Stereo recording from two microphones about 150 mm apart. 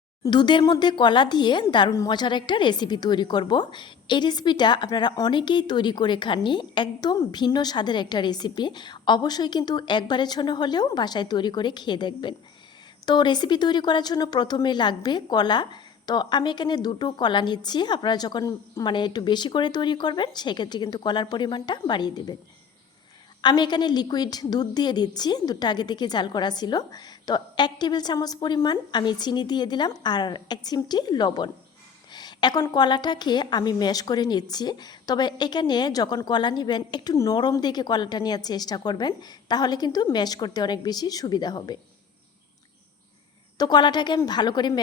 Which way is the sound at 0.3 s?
30° left (ahead or behind).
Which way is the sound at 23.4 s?
30° left (ahead or behind).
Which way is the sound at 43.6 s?
30° left (ahead or behind).